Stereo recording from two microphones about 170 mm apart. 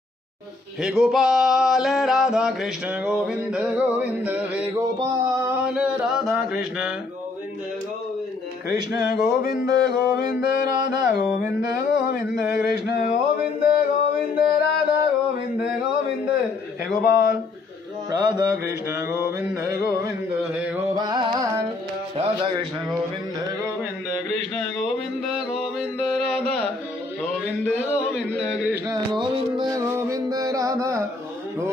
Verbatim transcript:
हे Gopal Radha Krishna Govind Govind, हे Gopal Radha Krishna Govind Govind, Krishna Govind Govind Radha Govind Govind, Krishna Govind Govind Radha Govind Govind, हे Gopal Radha Krishna Govind Govind, हे Gopal Radha Krishna Govind Govind, Krishna Govind Govind Radha Govind Govind, Krishna Govind Govind Radha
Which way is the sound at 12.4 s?
70° left (ahead or behind).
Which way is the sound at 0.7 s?
5° right (ahead or behind).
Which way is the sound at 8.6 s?
65° left (ahead or behind).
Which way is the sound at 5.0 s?
15° right (ahead or behind).